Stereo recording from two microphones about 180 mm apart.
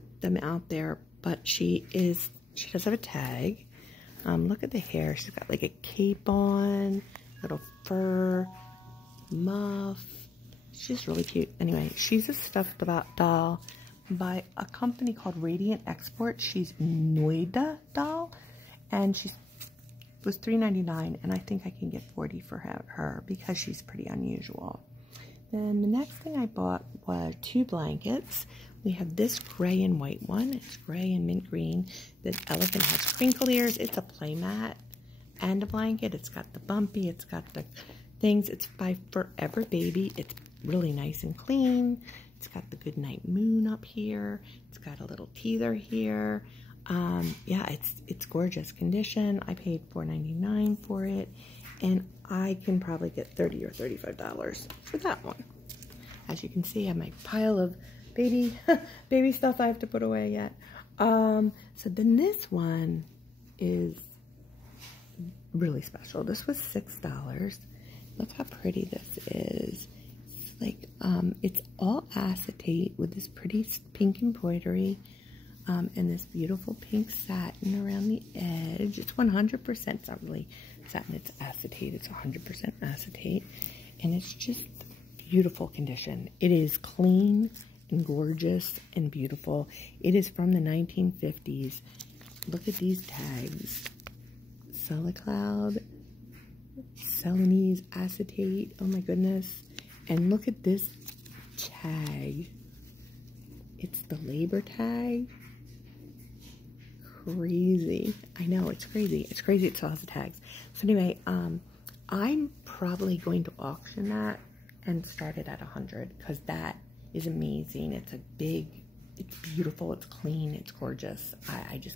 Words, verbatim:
them out there, but she is, she does have a tag. Um, look at the hair. She's got like a cape on, little fur, muff. She's really cute. Anyway, she's a stuffed doll by a company called Radiant Export. She's Noida doll, and she was three ninety-nine, and I think I can get forty for her, her because she's pretty unusual. Then the next thing I bought was two blankets. We have this gray and white one. It's gray and mint green. This elephant has crinkled ears. It's a playmat and a blanket. It's got the bumpy. It's got the things. It's by Forever Baby. It's really nice and clean. It's got the Goodnight Moon up here. It's got a little teether here. Um, yeah, it's it's gorgeous condition. I paid four ninety-nine for it, and I can probably get thirty or thirty-five dollars for that one. As you can see, I have my pile of baby baby stuff I have to put away yet. Um, so then this one is really special. This was six dollars. Look how pretty this is. It's like, um, it's all acetate with this pretty pink embroidery, um, and this beautiful pink satin around the edge. It's one hundred percent, it's not really satin, it's acetate. It's one hundred percent acetate, and it's just beautiful condition. It is clean and gorgeous and beautiful. It is from the nineteen fifties. Look at these tags. Celicloud, Celanese acetate. Oh my goodness. And look at this tag. It's the labor tag. Crazy. I know, it's crazy. It's crazy it still has the tags. So anyway, um, I'm probably going to auction that and start it at a hundred, because that is amazing. It's a big, it's beautiful, it's clean, it's gorgeous. I, I just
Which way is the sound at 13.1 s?
65° left (ahead or behind).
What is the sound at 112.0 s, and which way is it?
A woman's voice, 25° left (ahead or behind).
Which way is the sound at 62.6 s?
30° left (ahead or behind).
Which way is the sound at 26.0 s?
15° right (ahead or behind).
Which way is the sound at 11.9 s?
45° left (ahead or behind).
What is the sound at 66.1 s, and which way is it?
Speech, 20° left (ahead or behind).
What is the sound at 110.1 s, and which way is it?
Speech, 35° left (ahead or behind).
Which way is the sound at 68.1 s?
10° left (ahead or behind).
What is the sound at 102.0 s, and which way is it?
Speech, 5° left (ahead or behind).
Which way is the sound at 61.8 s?
50° left (ahead or behind).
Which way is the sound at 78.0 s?
5° left (ahead or behind).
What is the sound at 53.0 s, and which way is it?
Speech, 10° left (ahead or behind).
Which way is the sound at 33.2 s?
40° left (ahead or behind).